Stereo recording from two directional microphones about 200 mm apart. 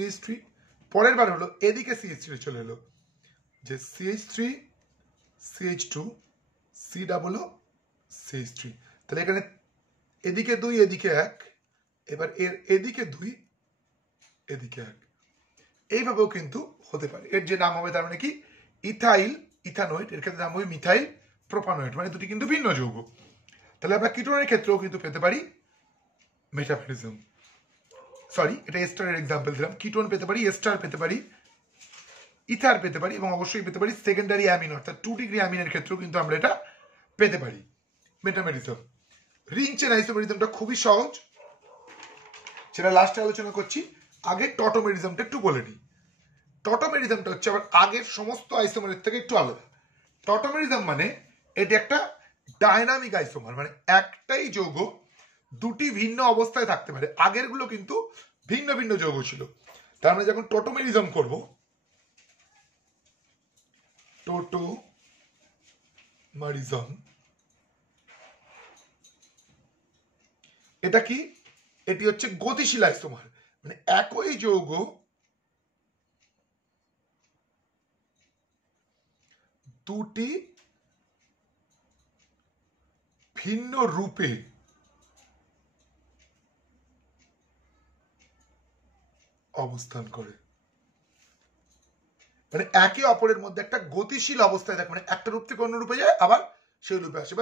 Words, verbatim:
H three, পরের বার হলো এদিকে সি এইচ থ্রি চলে এলো, যে C H three C H two C double ও সি এইচ থ্রি। তাহলে এখানে এদিকে দুই এদিকে এক, এবার এর এদিকে দুই এদিকে এক, এইভাবেও কিন্তু হতে পারে। এর যে নাম হবে তার মানে কি ইথাইল ইথানোয়েট, এর ক্ষেত্রে নাম হবে মিথাইল প্রোপানোয়েট, মানে দুটি কিন্তু ভিন্ন যৌগ। তাহলে আমরা কিটোনের ক্ষেত্রেও কিন্তু পেতে পারি মেটামেরিজম, সরি এটা এস্টারের এক্সাম্পল দিলাম। কিটোন পেতে পারি, এস্টার পেতে পারি, ইথার পেতে পারি, এবং অবশ্যই পেতে পারি সেকেন্ডারি অ্যামিন, অর্থাৎ টু ডিগ্রি অ্যামিনের ক্ষেত্রেও কিন্তু আমরা এটা পেতে পারি মেটামেরিজম। রিং চেন আইসোমেরিজমটা খুবই সহজ, সেটা লাস্টে আলোচনা করছি। আগে টটোমেরিজমটা একটু বলে নিই। টটোমেরিজমটা হচ্ছে আবার আগের সমস্ত আইসোমারের থেকে একটু আলাদা। টটোমেরিজম মানে এটা একটা ডায়নামিক আইসোমার, মানে একটাই যৌগ দুটি ভিন্ন অবস্থায় থাকতে পারে। আগের গুলো কিন্তু ভিন্ন ভিন্ন যৌগ ছিল, তার মানে যখন টটোমেরিজম করব, টোটোমারিজম এটা কি, এটি হচ্ছে গতিশীল আইসোমার, মানে একই যৌগ দুটি ভিন্ন রূপে অবস্থান করে, মানে একে অপরের মধ্যে একটা গতিশীল অবস্থায় থাকে, মানে একটা রূপ থেকে অন্য রূপে যায় আবার সেই রূপে আসে।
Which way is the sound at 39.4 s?
20° right (ahead or behind).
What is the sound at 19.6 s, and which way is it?
Speech, 15° right (ahead or behind).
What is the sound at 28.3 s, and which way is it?
Speech, 5° right (ahead or behind).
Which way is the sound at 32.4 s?
5° right (ahead or behind).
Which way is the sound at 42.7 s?
15° right (ahead or behind).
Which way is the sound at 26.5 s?
5° right (ahead or behind).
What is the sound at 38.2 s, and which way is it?
Speech, 25° right (ahead or behind).